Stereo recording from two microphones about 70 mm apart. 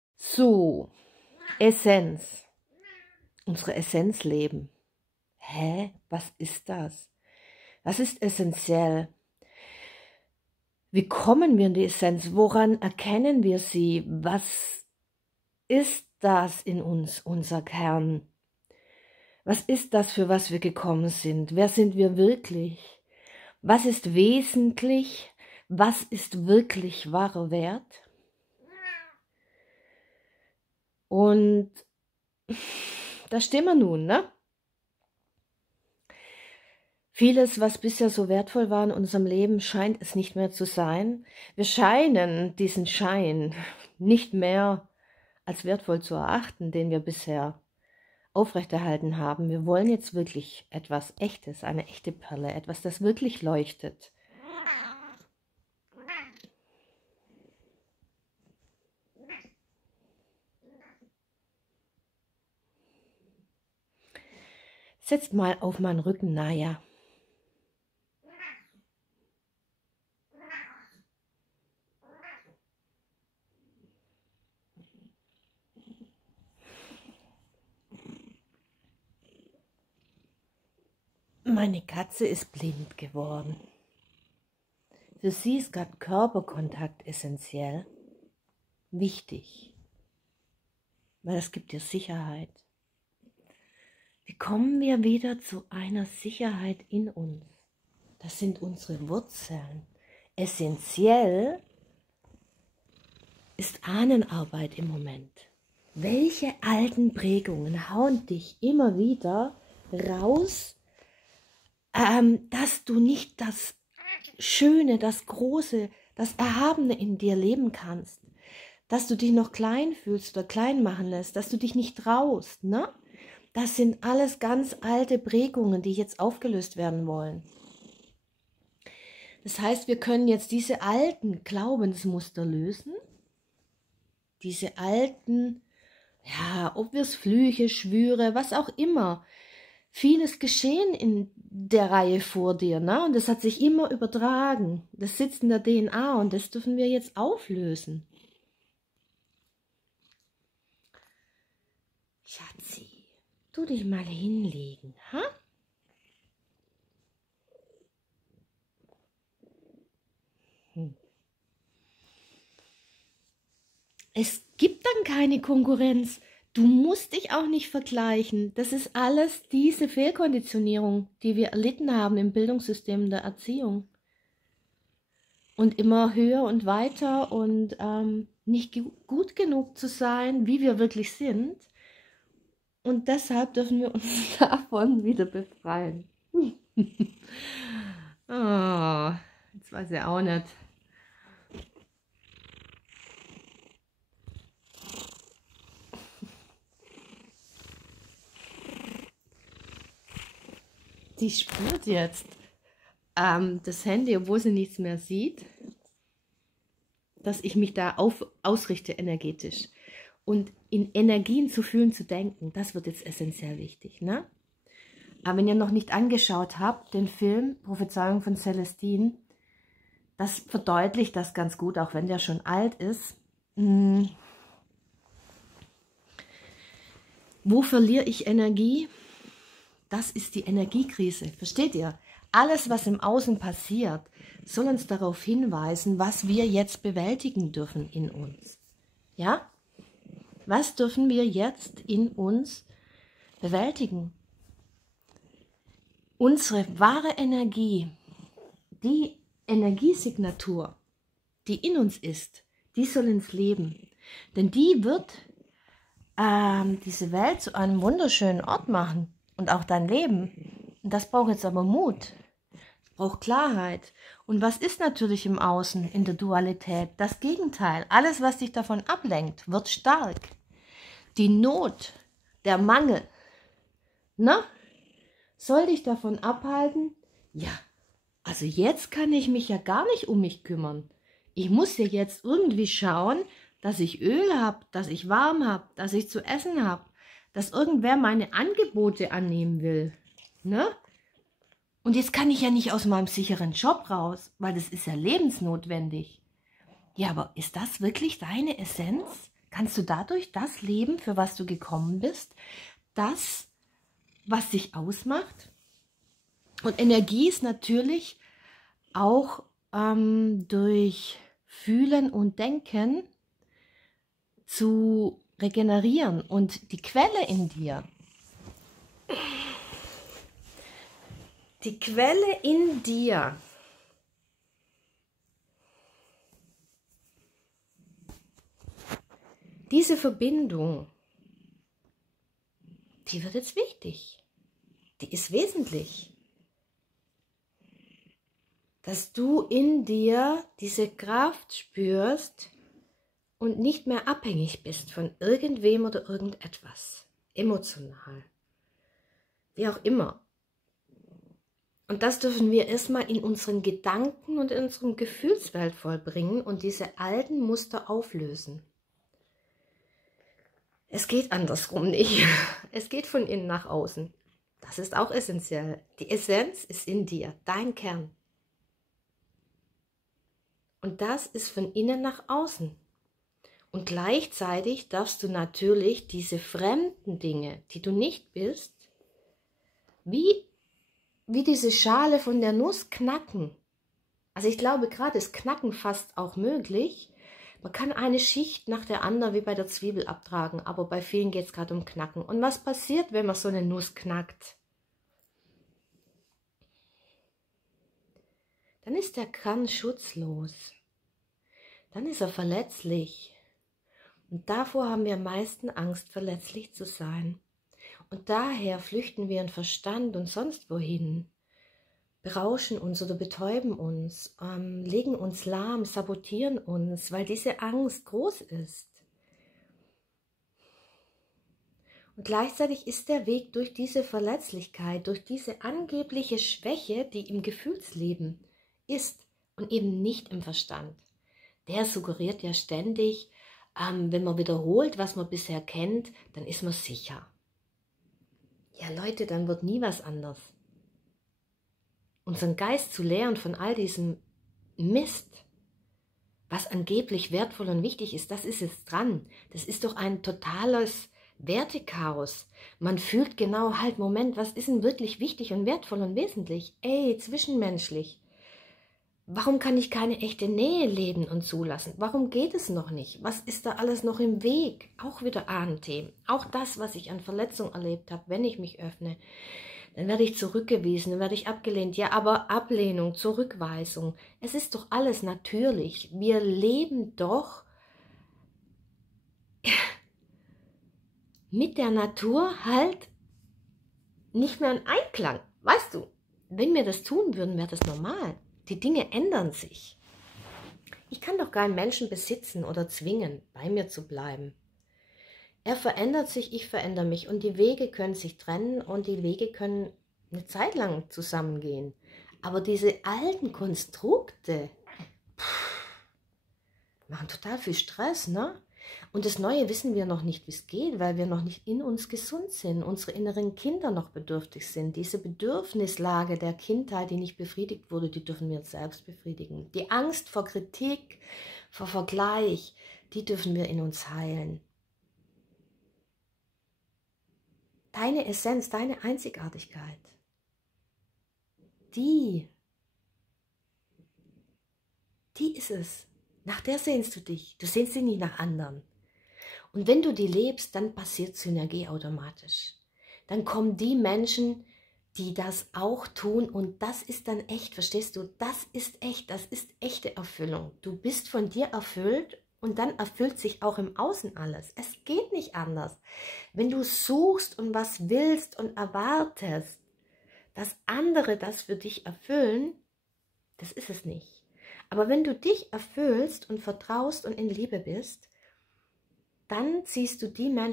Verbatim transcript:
So, Essenz. Unsere Essenz leben. Hä? Was ist das? Was ist essentiell? Wie kommen wir in die Essenz? Woran erkennen wir sie? Was ist das in uns, unser Kern? Was ist das, für was wir gekommen sind? Wer sind wir wirklich? Was ist wesentlich? Was ist wirklich wahrer Wert? Und da stehen wir nun, ne? Vieles, was bisher so wertvoll war in unserem Leben, scheint es nicht mehr zu sein. Wir scheinen diesen Schein nicht mehr als wertvoll zu erachten, den wir bisher aufrechterhalten haben. Wir wollen jetzt wirklich etwas Echtes, eine echte Perle, etwas, das wirklich leuchtet. Setzt mal auf meinen Rücken, Naya. Meine Katze ist blind geworden. Für sie ist gerade Körperkontakt essentiell, wichtig, weil es gibt ihr Sicherheit. Wie kommen wir wieder zu einer Sicherheit in uns? Das sind unsere Wurzeln. Essentiell ist Ahnenarbeit im Moment. Welche alten Prägungen hauen dich immer wieder raus, ähm, dass du nicht das Schöne, das Große, das Erhabene in dir leben kannst? Dass du dich noch klein fühlst oder klein machen lässt, dass du dich nicht traust, ne? Das sind alles ganz alte Prägungen, die jetzt aufgelöst werden wollen. Das heißt, wir können jetzt diese alten Glaubensmuster lösen, diese alten, ja, ob wir es Flüche, Schwüre, was auch immer, vieles geschehen in der Reihe vor dir, ne? Und das hat sich immer übertragen, das sitzt in der D N A und das dürfen wir jetzt auflösen. Schatzi. Tu dich mal hinlegen, ha? Hm. Es gibt dann keine Konkurrenz. Du musst dich auch nicht vergleichen. Das ist alles diese Fehlkonditionierung, die wir erlitten haben im Bildungssystem der Erziehung. Und immer höher und weiter und ähm, nicht gut genug zu sein, wie wir wirklich sind. Und deshalb dürfen wir uns davon wieder befreien. Oh, jetzt weiß ich auch nicht. Die spürt jetzt ähm, das Handy, obwohl sie nichts mehr sieht, dass ich mich da auf, ausrichte energetisch. Und in Energien zu fühlen, zu denken, das wird jetzt essentiell wichtig, ne? Aber wenn ihr noch nicht angeschaut habt, den Film Prophezeiung von Celestine, das verdeutlicht das ganz gut, auch wenn der schon alt ist. Hm. Wo verliere ich Energie? Das ist die Energiekrise, versteht ihr? Alles, was im Außen passiert, soll uns darauf hinweisen, was wir jetzt bewältigen dürfen in uns. Ja? Was dürfen wir jetzt in uns bewältigen? Unsere wahre Energie, die Energiesignatur, die in uns ist, die soll ins Leben. Denn die wird ähm, diese Welt zu einem wunderschönen Ort machen und auch dein Leben. Und das braucht jetzt aber Mut, es braucht Klarheit. Und was ist natürlich im Außen, in der Dualität? Das Gegenteil. Alles, was dich davon ablenkt, wird stark. Die Not, der Mangel, na, soll dich davon abhalten? Ja, also jetzt kann ich mich ja gar nicht um mich kümmern. Ich muss ja jetzt irgendwie schauen, dass ich Öl habe, dass ich warm habe, dass ich zu essen habe, dass irgendwer meine Angebote annehmen will. Ne? Und jetzt kann ich ja nicht aus meinem sicheren Job raus, weil das ist ja lebensnotwendig. Ja, aber ist das wirklich deine Essenz? Kannst du dadurch das leben, für was du gekommen bist? Das, was dich ausmacht? Und Energie ist natürlich auch ähm, durch Fühlen und Denken zu regenerieren. Und die Quelle in dir, die Quelle in dir, diese Verbindung, die wird jetzt wichtig. Die ist wesentlich. Dass du in dir diese Kraft spürst und nicht mehr abhängig bist von irgendwem oder irgendetwas. Emotional. Wie auch immer. Und das dürfen wir erstmal in unseren Gedanken und in unserem Gefühlswelt vollbringen und diese alten Muster auflösen. Es geht andersrum nicht. Es geht von innen nach außen. Das ist auch essentiell. Die Essenz ist in dir, dein Kern. Und das ist von innen nach außen. Und gleichzeitig darfst du natürlich diese fremden Dinge, die du nicht bist, wie, wie diese Schale von der Nuss knacken. Also ich glaube, gerade ist Knacken fast auch möglich. Man kann eine Schicht nach der anderen wie bei der Zwiebel abtragen, aber bei vielen geht es gerade um Knacken. Und was passiert, wenn man so eine Nuss knackt? Dann ist der Kern schutzlos. Dann ist er verletzlich. Und davor haben wir am meisten Angst, verletzlich zu sein. Und daher flüchten wir in Verstand und sonst wohin, berauschen uns oder betäuben uns, ähm, legen uns lahm, sabotieren uns, weil diese Angst groß ist. Und gleichzeitig ist der Weg durch diese Verletzlichkeit, durch diese angebliche Schwäche, die im Gefühlsleben ist und eben nicht im Verstand. Der suggeriert ja ständig, ähm, wenn man wiederholt, was man bisher kennt, dann ist man sicher. Ja Leute, dann wird nie was anders. Unseren Geist zu leeren von all diesem Mist, was angeblich wertvoll und wichtig ist, das ist jetzt dran. Das ist doch ein totales Wertechaos. Man fühlt genau, halt, Moment, was ist denn wirklich wichtig und wertvoll und wesentlich? Ey, zwischenmenschlich. Warum kann ich keine echte Nähe leben und zulassen? Warum geht es noch nicht? Was ist da alles noch im Weg? Auch wieder Ahnenthemen. Auch das, was ich an Verletzung erlebt habe, wenn ich mich öffne. Dann werde ich zurückgewiesen, dann werde ich abgelehnt. Ja, aber Ablehnung, Zurückweisung, es ist doch alles natürlich. Wir leben doch mit der Natur halt nicht mehr in Einklang. Weißt du, wenn wir das tun würden, wäre das normal. Die Dinge ändern sich. Ich kann doch keinen Menschen besitzen oder zwingen, bei mir zu bleiben. Er verändert sich, ich verändere mich und die Wege können sich trennen und die Wege können eine Zeit lang zusammengehen. Aber diese alten Konstrukte pff, machen total viel Stress, ne? Und das Neue wissen wir noch nicht, wie es geht, weil wir noch nicht in uns gesund sind, unsere inneren Kinder noch bedürftig sind. Diese Bedürfnislage der Kindheit, die nicht befriedigt wurde, die dürfen wir selbst befriedigen. Die Angst vor Kritik, vor Vergleich, die dürfen wir in uns heilen. Deine Essenz, deine Einzigartigkeit, die, die ist es. Nach der sehnst du dich. Du sehnst dich nicht nach anderen. Und wenn du die lebst, dann passiert Synergie automatisch. Dann kommen die Menschen, die das auch tun und das ist dann echt, verstehst du? Das ist echt, das ist echte Erfüllung. Du bist von dir erfüllt und dann erfüllt sich auch im Außen alles. Es geht nicht anders. Wenn du suchst und was willst und erwartest, dass andere das für dich erfüllen, das ist es nicht. Aber wenn du dich erfüllst und vertraust und in Liebe bist, dann ziehst du die Menschen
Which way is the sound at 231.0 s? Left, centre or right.
Centre.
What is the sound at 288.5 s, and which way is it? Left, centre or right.
Speech, left.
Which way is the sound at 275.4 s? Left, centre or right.
Centre.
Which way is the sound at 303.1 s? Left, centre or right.
Centre.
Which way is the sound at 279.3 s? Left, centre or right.
Right.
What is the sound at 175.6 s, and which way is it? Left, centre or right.
A woman's voice, centre.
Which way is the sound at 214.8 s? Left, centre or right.
Centre.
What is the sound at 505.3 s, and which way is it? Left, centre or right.
Gasp, left.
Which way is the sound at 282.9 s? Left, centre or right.
Centre.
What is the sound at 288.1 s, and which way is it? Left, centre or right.
Speech, left.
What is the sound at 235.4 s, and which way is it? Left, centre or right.
Speech, right.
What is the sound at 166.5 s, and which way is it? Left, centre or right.
A woman's voice, centre.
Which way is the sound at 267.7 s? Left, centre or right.
Centre.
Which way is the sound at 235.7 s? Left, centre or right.
Right.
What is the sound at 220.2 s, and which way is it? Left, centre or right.
Speech, left.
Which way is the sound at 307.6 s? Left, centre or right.
Centre.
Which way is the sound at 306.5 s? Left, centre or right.
Centre.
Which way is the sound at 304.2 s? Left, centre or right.
Centre.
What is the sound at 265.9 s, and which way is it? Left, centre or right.
Speech, left.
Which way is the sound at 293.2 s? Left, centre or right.
Left.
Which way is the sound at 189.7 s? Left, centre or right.
Centre.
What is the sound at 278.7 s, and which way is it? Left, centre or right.
Speech, centre.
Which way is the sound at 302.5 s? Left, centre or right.
Centre.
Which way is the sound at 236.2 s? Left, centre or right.
Centre.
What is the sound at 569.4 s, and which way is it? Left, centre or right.
Speech, left.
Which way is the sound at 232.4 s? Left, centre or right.
Centre.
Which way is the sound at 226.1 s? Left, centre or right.
Centre.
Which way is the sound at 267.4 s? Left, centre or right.
Centre.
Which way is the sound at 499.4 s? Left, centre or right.
Left.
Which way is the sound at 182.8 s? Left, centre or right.
Centre.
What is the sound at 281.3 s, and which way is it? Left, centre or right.
A woman's voice, centre.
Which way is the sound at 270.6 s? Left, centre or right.
Centre.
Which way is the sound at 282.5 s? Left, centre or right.
Centre.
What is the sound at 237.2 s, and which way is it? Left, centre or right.
Speech, centre.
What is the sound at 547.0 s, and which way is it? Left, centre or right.
Speech, left.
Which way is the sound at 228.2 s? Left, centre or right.
Centre.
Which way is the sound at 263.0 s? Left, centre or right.
Centre.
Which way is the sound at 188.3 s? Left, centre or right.
Centre.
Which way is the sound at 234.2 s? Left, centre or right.
Centre.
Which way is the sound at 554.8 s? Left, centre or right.
Left.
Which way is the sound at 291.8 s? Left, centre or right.
Centre.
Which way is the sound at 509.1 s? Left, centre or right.
Left.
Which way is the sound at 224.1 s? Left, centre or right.
Left.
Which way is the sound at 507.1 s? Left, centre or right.
Left.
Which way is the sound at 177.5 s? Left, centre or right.
Centre.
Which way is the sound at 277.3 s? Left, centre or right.
Centre.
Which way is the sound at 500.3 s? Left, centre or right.
Left.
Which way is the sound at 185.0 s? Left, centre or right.
Centre.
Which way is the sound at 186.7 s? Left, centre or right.
Centre.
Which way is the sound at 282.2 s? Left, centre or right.
Centre.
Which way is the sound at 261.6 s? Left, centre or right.
Centre.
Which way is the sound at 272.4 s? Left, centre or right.
Centre.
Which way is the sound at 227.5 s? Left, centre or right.
Left.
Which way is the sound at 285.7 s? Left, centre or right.
Centre.